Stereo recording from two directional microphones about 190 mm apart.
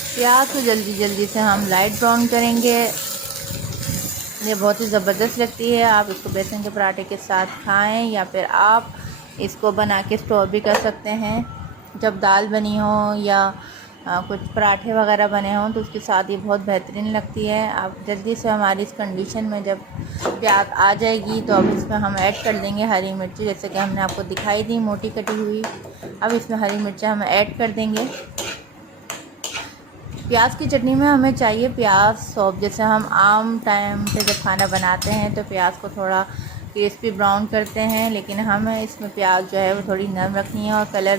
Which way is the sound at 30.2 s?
25° right (ahead or behind).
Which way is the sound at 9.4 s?
35° right (ahead or behind).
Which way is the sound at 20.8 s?
25° right (ahead or behind).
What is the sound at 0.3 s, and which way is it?
A woman's voice, 30° right (ahead or behind).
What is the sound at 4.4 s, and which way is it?
A woman's voice, 25° right (ahead or behind).